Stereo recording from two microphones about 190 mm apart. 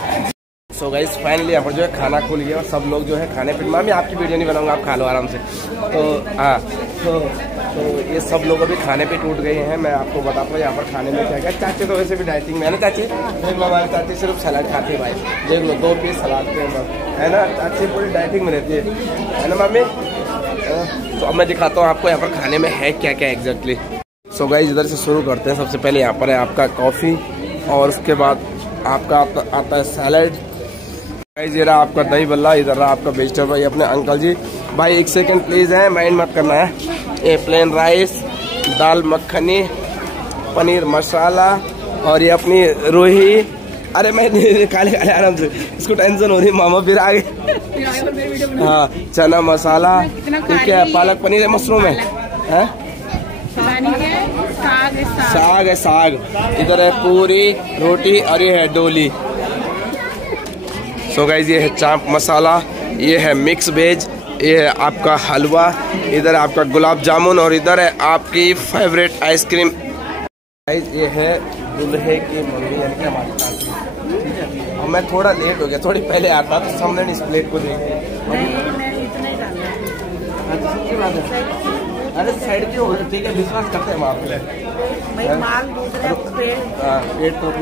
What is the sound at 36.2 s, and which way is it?
Speech, 15° right (ahead or behind).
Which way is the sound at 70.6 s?
20° left (ahead or behind).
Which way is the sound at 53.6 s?
60° left (ahead or behind).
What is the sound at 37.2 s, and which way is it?
Speech, 5° left (ahead or behind).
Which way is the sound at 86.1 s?
15° left (ahead or behind).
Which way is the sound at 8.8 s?
10° right (ahead or behind).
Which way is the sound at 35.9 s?
5° left (ahead or behind).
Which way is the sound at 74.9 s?
15° left (ahead or behind).